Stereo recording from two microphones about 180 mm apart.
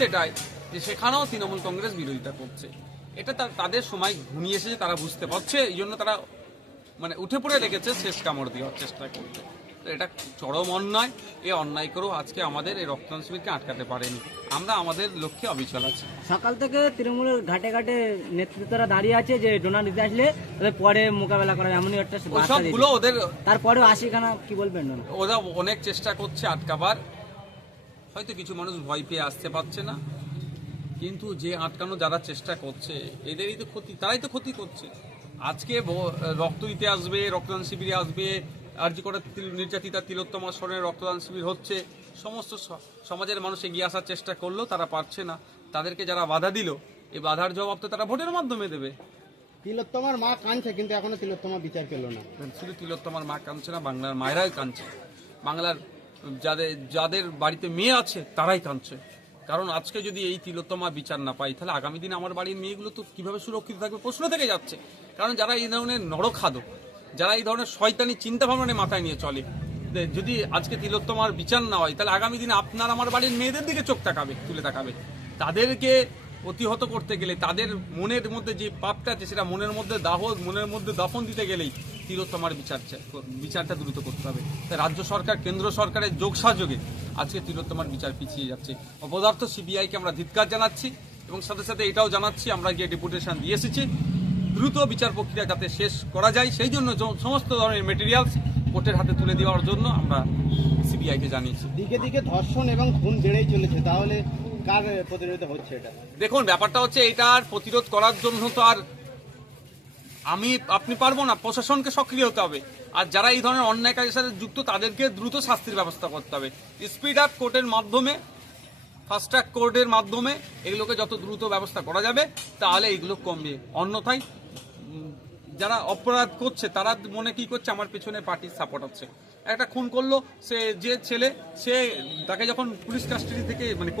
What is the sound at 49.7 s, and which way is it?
Speech, 45° left (ahead or behind).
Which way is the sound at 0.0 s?
5° right (ahead or behind).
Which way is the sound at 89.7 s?
5° right (ahead or behind).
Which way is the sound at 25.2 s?
5° right (ahead or behind).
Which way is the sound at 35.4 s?
5° right (ahead or behind).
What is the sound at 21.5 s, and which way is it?
Speech, 45° left (ahead or behind).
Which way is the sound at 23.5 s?
55° left (ahead or behind).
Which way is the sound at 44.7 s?
Centre (ahead or behind).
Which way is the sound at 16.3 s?
55° left (ahead or behind).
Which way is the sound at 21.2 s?
55° left (ahead or behind).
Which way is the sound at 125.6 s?
5° right (ahead or behind).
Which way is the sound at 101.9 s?
40° left (ahead or behind).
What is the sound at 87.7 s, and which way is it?
Speech, 5° right (ahead or behind).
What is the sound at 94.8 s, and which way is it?
A man's voice, 5° right (ahead or behind).